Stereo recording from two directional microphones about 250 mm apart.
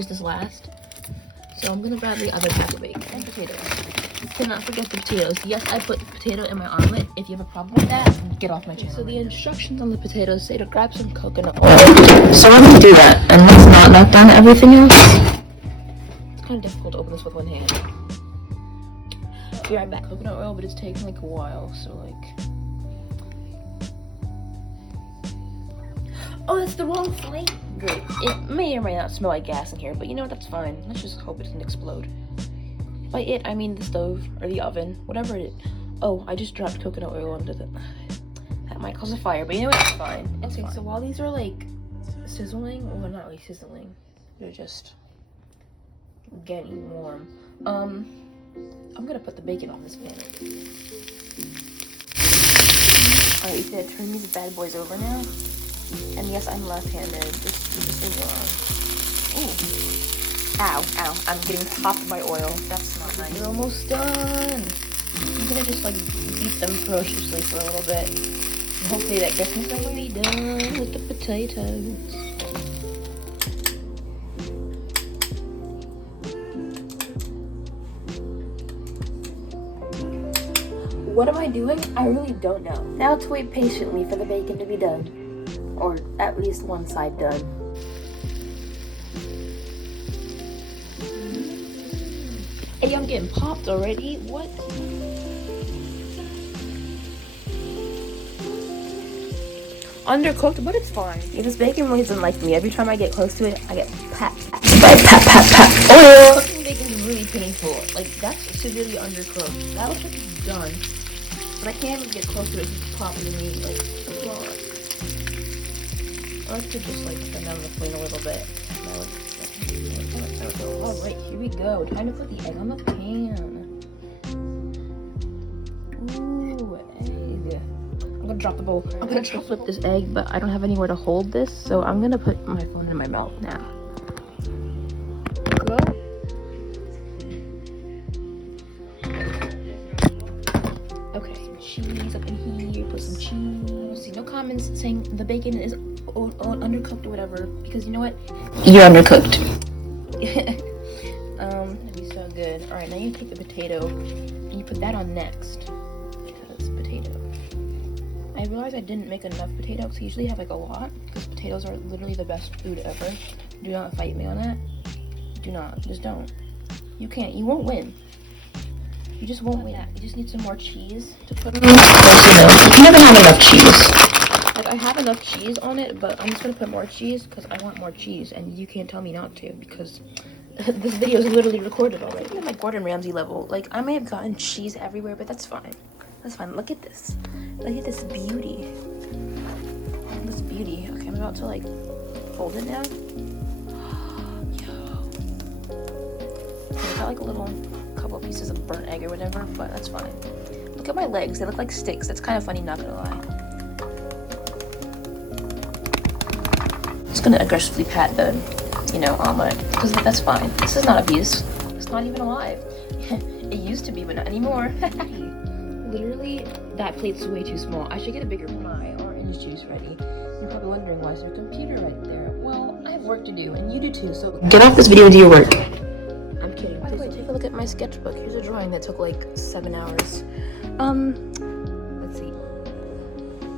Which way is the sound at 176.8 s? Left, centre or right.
Centre.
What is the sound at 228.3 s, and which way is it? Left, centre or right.
Speech, centre.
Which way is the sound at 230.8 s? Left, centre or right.
Centre.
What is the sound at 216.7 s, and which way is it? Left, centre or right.
Speech, centre.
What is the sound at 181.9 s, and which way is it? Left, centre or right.
Speech, centre.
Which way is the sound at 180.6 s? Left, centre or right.
Centre.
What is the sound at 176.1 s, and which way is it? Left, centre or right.
Speech, centre.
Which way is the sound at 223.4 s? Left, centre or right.
Centre.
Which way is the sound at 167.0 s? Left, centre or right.
Centre.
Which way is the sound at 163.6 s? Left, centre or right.
Centre.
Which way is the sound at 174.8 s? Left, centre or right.
Centre.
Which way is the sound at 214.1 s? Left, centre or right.
Centre.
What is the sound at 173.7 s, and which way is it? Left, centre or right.
Crumpling, centre.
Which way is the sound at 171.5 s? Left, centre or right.
Centre.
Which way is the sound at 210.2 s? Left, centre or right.
Centre.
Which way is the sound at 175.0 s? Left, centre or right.
Centre.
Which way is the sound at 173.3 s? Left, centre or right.
Centre.